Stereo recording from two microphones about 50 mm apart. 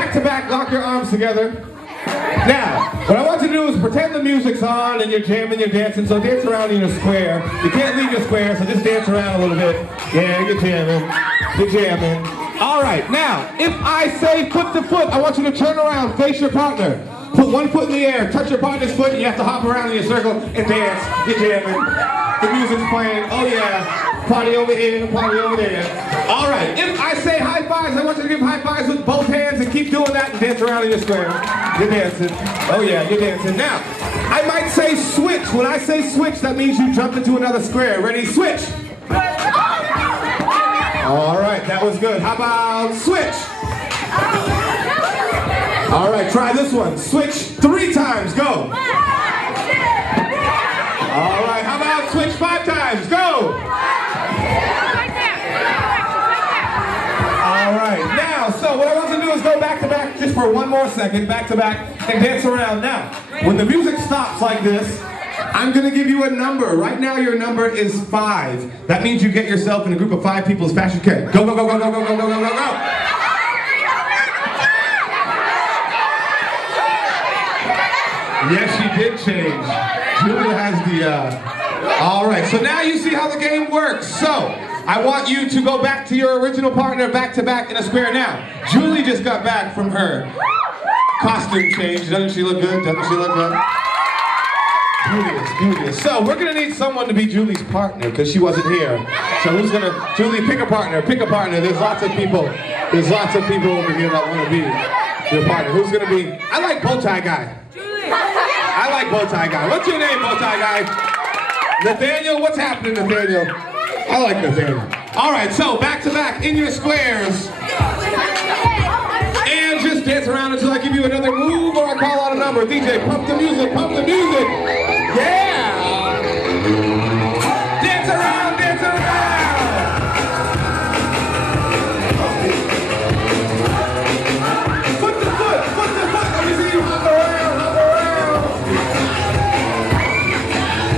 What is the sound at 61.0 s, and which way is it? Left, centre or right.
A man's voice, left.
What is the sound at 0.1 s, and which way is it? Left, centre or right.
Speech, left.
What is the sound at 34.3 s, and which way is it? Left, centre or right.
A man's voice, left.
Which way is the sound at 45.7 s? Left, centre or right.
Centre.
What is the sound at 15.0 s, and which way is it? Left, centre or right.
A man's voice, centre.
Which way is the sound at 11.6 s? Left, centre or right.
Left.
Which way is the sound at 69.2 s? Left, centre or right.
Centre.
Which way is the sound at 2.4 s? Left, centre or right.
Left.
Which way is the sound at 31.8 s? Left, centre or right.
Centre.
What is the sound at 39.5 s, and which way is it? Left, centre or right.
Chatter, centre.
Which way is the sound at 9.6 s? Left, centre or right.
Left.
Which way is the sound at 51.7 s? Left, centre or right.
Centre.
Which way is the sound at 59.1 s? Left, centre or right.
Left.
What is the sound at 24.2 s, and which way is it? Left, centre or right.
A man's voice, centre.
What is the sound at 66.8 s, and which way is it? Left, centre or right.
A man's voice, left.